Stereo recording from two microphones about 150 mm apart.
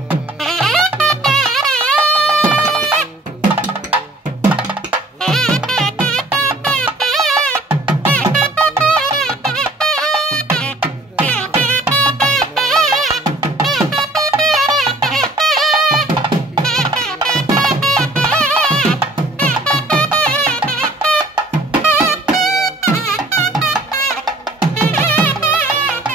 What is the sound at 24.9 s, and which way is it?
Music, 10° left (ahead or behind).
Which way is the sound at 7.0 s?
Centre (ahead or behind).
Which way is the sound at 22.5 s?
20° left (ahead or behind).